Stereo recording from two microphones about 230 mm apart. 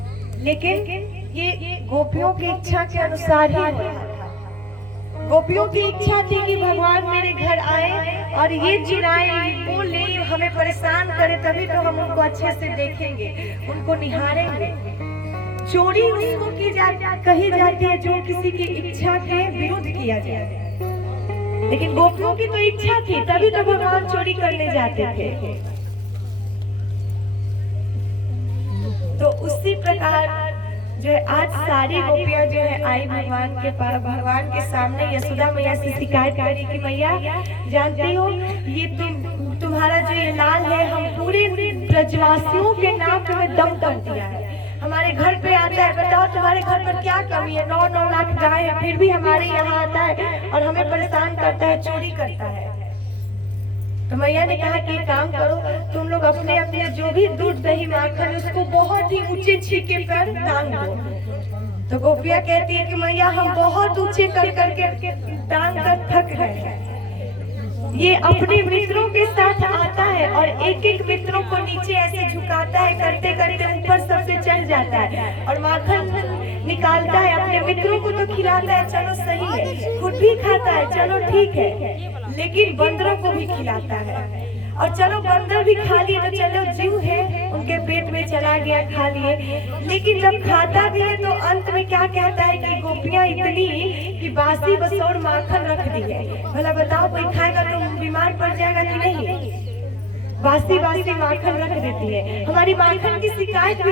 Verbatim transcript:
लेकिन ये गोपियों की इच्छा के अनुसार ही हो रहा था। गोपियों की इच्छा थी कि भगवान मेरे घर आए और ये चिल्लाए, बोले, हमें परेशान करे, तभी तो हम उनको अच्छे से देखेंगे, उनको निहारेंगे। चोरी उसको की जाती कही जाती है जो किसी की इच्छा के विरुद्ध किया जाए, लेकिन गोपियों की तो इच्छा थी, तभी तो भगवान चोरी करने जाते थे। तो उसी प्रकार जो है आज सारी गोपियां जो है आई भगवान के पास, भगवान के सामने यशोदा मैया से शिकायत करी कि मैया जानती हो ये तुम तुम्हारा जो ये लाल है, हम पूरे ब्रजवासियों के नाक में दम कर दिया है, हमारे घर पे आता है, बताओ तुम्हारे घर पर क्या कमी है, नौ नौ लाख गाय है, फिर भी हमारे यहाँ आता है और हमें परेशान करता है, चोरी करता है। तो मैया ने कहा कि काम करो, तुम लोग अपने अपने जो भी दूध दही माखन उसको बहुत ही ऊंचे छीके पर टांग दो। तो गोपिया कहती है कि मैया हम बहुत ऊंचे कर करके टांग कर थक गए, ये अपने मित्रों के साथ आता है और एक एक मित्रों को नीचे ऐसे झुकाता है, करते करते ऊपर सबसे चढ़ जाता है और माखन निकालता है, अपने मित्रों को तो खिलाता है, चलो सही है, खुद भी खाता है, चलो ठीक है, लेकिन बंदरों को भी खिलाता है। और चलो बंदर भी खा लिए तो चलो जीव है, उनके पेट में चला गया, खा लिए, लेकिन जब खाता भी है तो अंत में क्या कहता है कि गोपियां इतनी कि बासी बसौर माखन रख दी है, भला बताओ कोई खाएगा तो बीमार पड़ जाएगा कि नहीं, बासी बासी माखन रख देती है। हमारी माखन की शिकायत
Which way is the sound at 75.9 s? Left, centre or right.
Left.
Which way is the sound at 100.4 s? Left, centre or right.
Left.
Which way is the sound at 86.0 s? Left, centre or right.
Left.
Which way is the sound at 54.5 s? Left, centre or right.
Left.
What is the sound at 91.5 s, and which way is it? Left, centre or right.
A woman's voice, left.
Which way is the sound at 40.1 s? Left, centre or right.
Left.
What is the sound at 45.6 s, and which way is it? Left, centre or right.
Speech, left.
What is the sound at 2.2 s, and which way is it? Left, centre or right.
Speech, centre.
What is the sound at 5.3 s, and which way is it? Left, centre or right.
Speech, centre.